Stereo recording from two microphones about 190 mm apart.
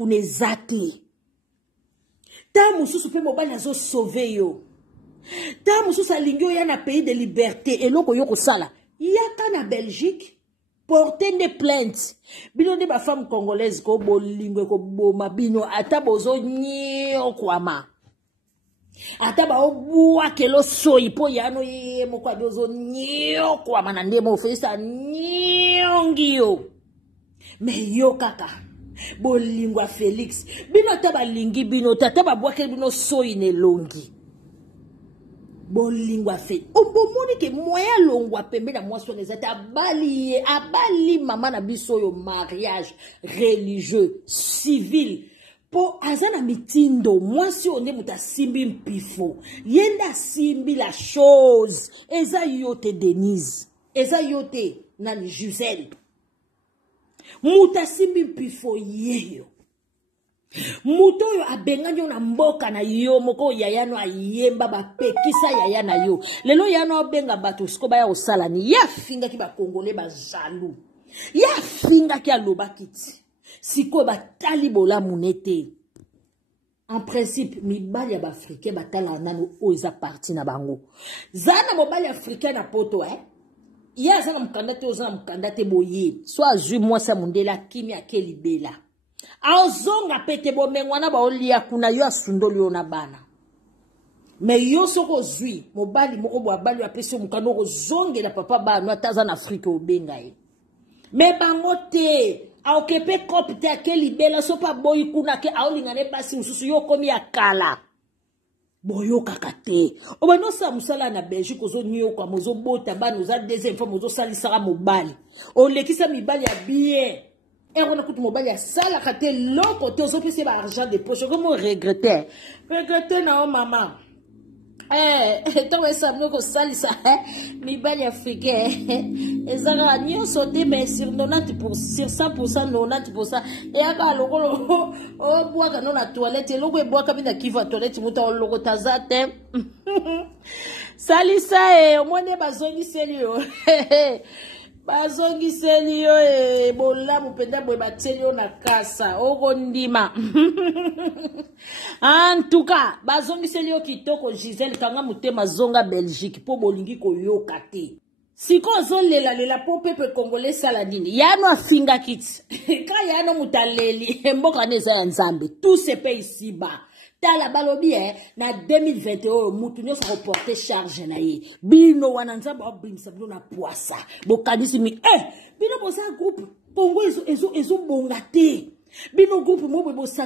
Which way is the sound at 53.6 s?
40° right (ahead or behind).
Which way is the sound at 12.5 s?
40° right (ahead or behind).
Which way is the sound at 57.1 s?
30° right (ahead or behind).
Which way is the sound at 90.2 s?
40° right (ahead or behind).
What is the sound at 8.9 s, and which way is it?
Speech, 40° right (ahead or behind).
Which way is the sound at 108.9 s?
35° right (ahead or behind).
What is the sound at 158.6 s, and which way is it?
A woman's voice, 35° right (ahead or behind).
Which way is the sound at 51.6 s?
15° right (ahead or behind).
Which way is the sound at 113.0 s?
45° right (ahead or behind).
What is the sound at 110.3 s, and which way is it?
Speech, 35° right (ahead or behind).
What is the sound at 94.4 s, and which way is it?
Speech, 45° right (ahead or behind).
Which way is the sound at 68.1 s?
15° right (ahead or behind).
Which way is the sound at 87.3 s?
35° right (ahead or behind).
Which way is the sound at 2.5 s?
40° right (ahead or behind).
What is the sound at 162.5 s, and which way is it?
Speech, 45° right (ahead or behind).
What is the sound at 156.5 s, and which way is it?
A woman's voice, 35° right (ahead or behind).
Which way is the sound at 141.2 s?
Centre (ahead or behind).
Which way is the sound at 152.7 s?
35° right (ahead or behind).